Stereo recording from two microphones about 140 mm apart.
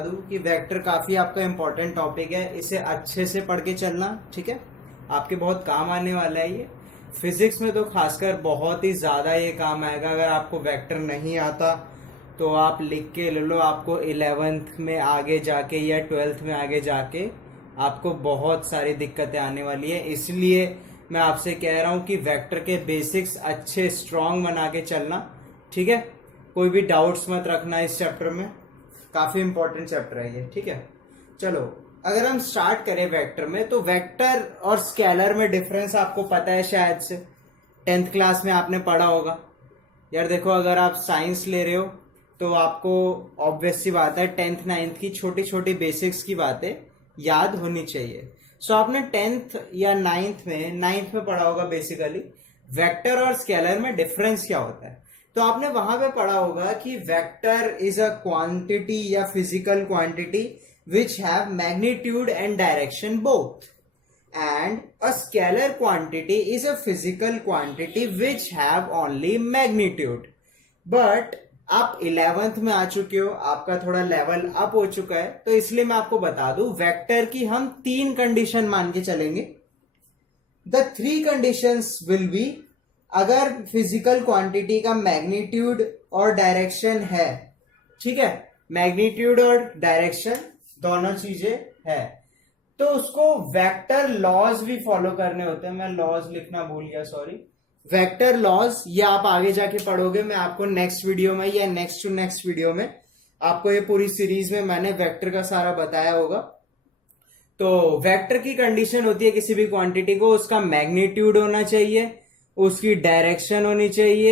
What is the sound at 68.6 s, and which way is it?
Speech, 60° right (ahead or behind).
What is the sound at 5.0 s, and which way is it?
Speech, 65° right (ahead or behind).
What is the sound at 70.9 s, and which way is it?
Speech, 90° right.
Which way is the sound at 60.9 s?
45° right (ahead or behind).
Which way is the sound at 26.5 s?
75° right (ahead or behind).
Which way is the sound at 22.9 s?
60° right (ahead or behind).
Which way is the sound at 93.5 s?
65° right (ahead or behind).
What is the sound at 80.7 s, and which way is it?
Speech, 35° right (ahead or behind).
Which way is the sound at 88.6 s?
65° right (ahead or behind).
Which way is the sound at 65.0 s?
85° right.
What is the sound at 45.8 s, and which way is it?
Speech, 45° right (ahead or behind).